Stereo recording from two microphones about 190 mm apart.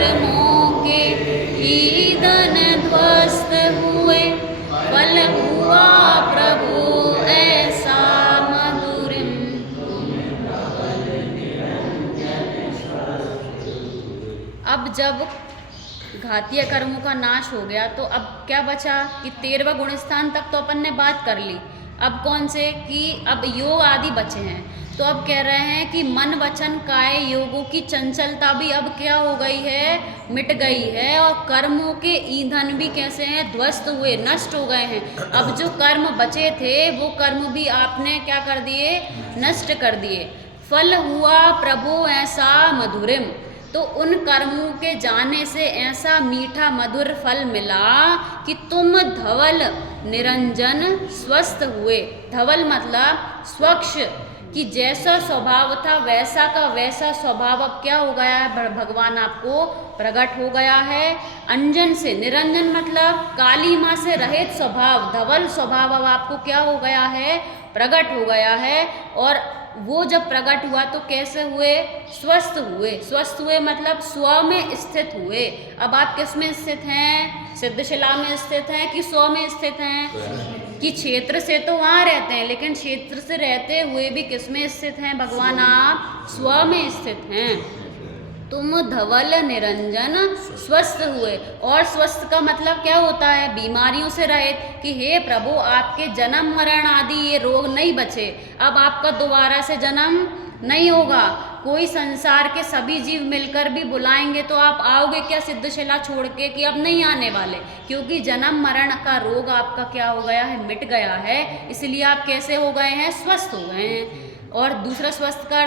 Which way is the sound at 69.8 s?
55° right (ahead or behind).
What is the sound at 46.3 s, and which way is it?
A woman's voice, 55° right (ahead or behind).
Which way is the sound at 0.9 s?
55° right (ahead or behind).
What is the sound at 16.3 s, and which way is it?
A woman's voice, 55° right (ahead or behind).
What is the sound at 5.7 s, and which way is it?
Choir, 55° right (ahead or behind).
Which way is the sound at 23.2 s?
55° right (ahead or behind).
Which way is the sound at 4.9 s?
55° right (ahead or behind).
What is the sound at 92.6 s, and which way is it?
A woman's voice, 55° right (ahead or behind).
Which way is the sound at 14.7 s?
55° right (ahead or behind).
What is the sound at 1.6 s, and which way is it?
Music, 55° right (ahead or behind).